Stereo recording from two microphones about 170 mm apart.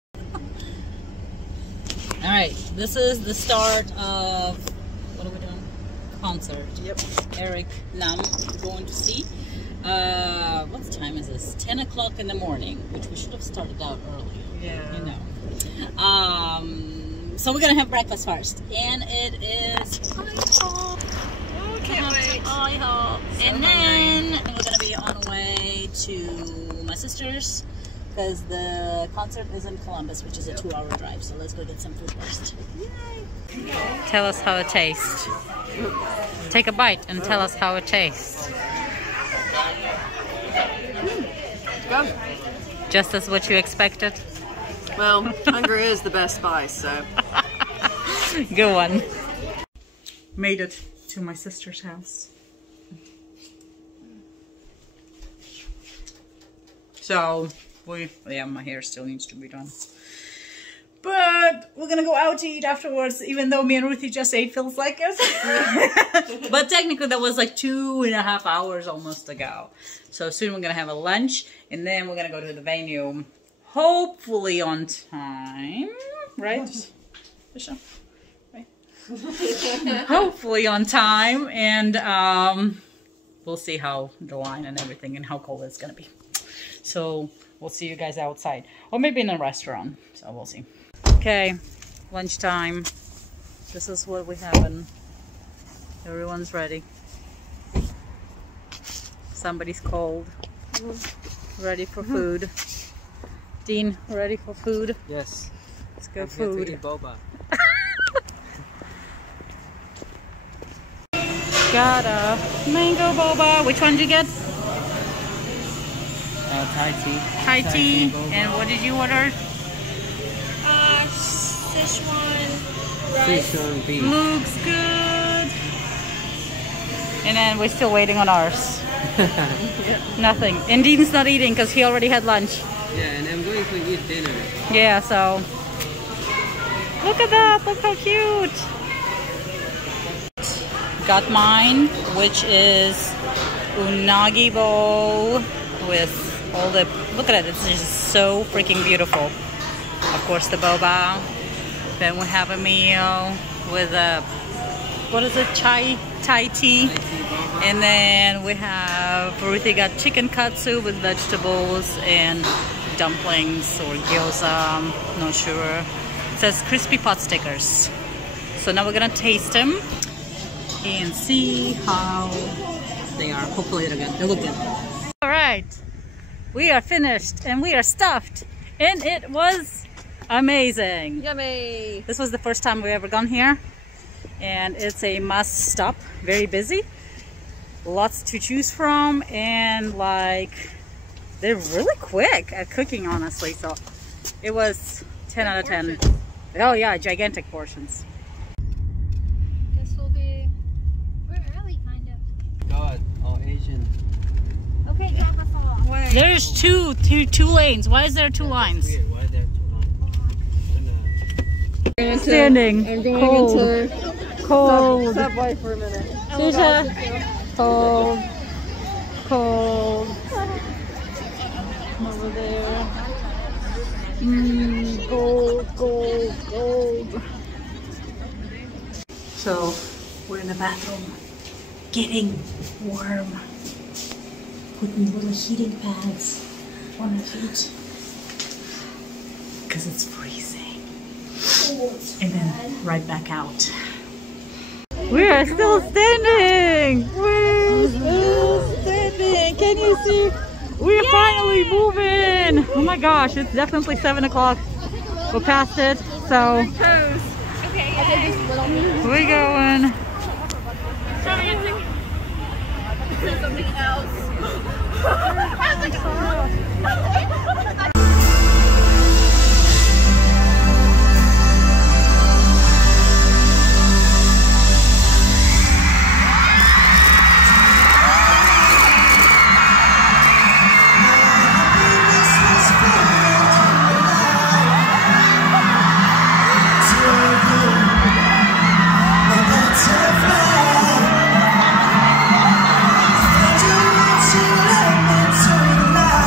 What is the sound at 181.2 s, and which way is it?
Speech, 35° right (ahead or behind).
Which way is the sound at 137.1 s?
10° right (ahead or behind).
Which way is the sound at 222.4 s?
35° left (ahead or behind).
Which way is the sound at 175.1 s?
5° right (ahead or behind).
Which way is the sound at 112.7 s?
10° right (ahead or behind).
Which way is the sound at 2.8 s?
25° right (ahead or behind).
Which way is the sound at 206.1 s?
40° right (ahead or behind).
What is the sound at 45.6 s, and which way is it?
Speech, 15° right (ahead or behind).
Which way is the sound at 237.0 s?
30° left (ahead or behind).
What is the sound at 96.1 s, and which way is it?
Speech, 20° right (ahead or behind).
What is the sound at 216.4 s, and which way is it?
Speech, 25° left (ahead or behind).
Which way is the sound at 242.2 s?
10° right (ahead or behind).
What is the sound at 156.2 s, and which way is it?
Speech, 10° right (ahead or behind).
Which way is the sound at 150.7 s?
10° right (ahead or behind).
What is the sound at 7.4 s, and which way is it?
Speech, 25° right (ahead or behind).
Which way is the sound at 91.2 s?
Centre (ahead or behind).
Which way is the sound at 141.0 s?
25° right (ahead or behind).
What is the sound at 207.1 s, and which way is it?
Speech, 45° right (ahead or behind).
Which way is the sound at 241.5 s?
15° right (ahead or behind).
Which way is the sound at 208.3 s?
20° right (ahead or behind).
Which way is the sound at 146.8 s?
15° right (ahead or behind).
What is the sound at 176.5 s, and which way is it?
Speech, 10° right (ahead or behind).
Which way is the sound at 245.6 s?
10° right (ahead or behind).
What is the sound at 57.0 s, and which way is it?
Speech, centre (ahead or behind).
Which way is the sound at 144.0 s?
15° right (ahead or behind).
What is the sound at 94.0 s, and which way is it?
Speech, 20° right (ahead or behind).